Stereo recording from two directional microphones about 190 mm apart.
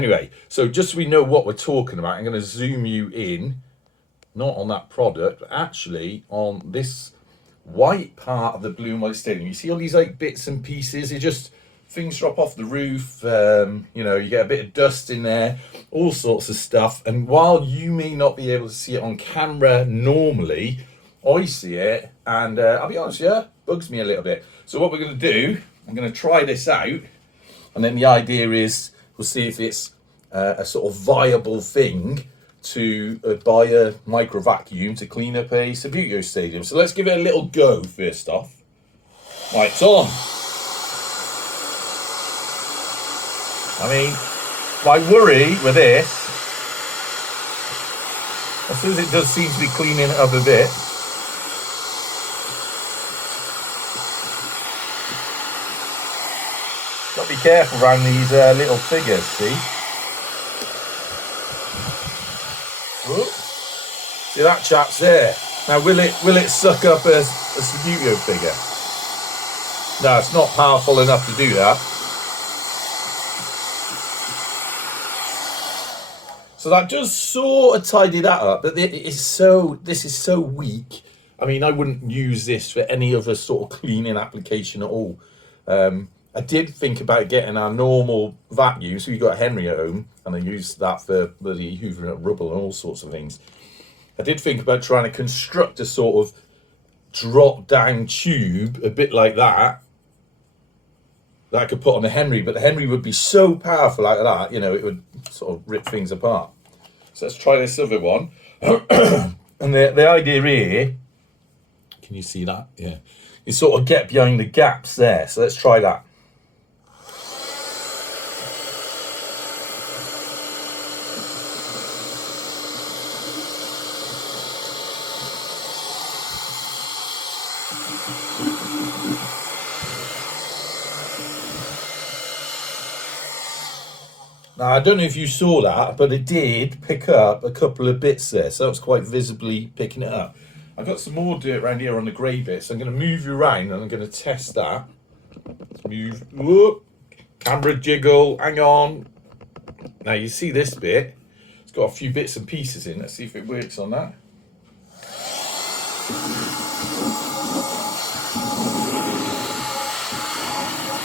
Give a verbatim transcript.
Anyway, so just so we know what we're talking about, I'm going to zoom you in, not on that product, but actually on this white part of the Blue and White Stadium. You see all these like bits and pieces, it just, things drop off the roof, um, you know, you get a bit of dust in there, all sorts of stuff. And while you may not be able to see it on camera normally, I see it, and uh, I'll be honest, yeah, bugs me a little bit. So what we're going to do, I'm going to try this out, and then the idea is we'll see if it's uh, a sort of viable thing to uh, buy a micro vacuum to clean up a Subbuteo stadium. So let's give it a little go first off. Right, it's on. I mean, my worry with this, as soon as it does seem to be cleaning it up a bit, got to be careful around these uh, little figures, see? Oh, see that chap's there. Now will it will it suck up a, a Subbuteo figure? No, it's not powerful enough to do that. So that does sort of tidy that up, but it is so this is so weak. I mean, I wouldn't use this for any other sort of cleaning application at all. Um, I did think about getting our normal vacuum, so we got a Henry at home, and I used that for bloody hoovering up rubble and all sorts of things. I did think about trying to construct a sort of drop-down tube, a bit like that, that I could put on the Henry, but the Henry would be so powerful out of that, you know, it would sort of rip things apart. So let's try this other one. And the, the idea here, can you see that? Yeah. You sort of get behind the gaps there, so let's try that. Now, I don't know if you saw that, but it did pick up a couple of bits there, so it's quite visibly picking it up. I've got some more dirt around here on the grey bits. So I'm going to move you around and I'm going to test that. Move, whoop, camera jiggle, hang on. Now you see this bit, it's got a few bits and pieces in. Let's see if it works on that.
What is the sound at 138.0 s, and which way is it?
Speech, 20° left (ahead or behind).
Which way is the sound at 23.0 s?
20° left (ahead or behind).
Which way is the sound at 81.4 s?
40° left (ahead or behind).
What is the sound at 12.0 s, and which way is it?
Speech, 45° left (ahead or behind).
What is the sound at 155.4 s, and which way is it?
Vacuum cleaner, 25° left (ahead or behind).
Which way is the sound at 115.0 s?
15° left (ahead or behind).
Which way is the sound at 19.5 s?
50° left (ahead or behind).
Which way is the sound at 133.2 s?
15° left (ahead or behind).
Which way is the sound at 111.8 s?
35° left (ahead or behind).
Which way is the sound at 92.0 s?
25° left (ahead or behind).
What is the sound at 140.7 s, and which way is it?
Speech, 60° left (ahead or behind).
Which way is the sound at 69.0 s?
20° left (ahead or behind).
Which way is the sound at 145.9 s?
40° left (ahead or behind).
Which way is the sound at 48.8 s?
10° left (ahead or behind).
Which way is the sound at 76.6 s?
25° left (ahead or behind).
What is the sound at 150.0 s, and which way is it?
Speech, 40° left (ahead or behind).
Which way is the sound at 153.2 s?
55° left (ahead or behind).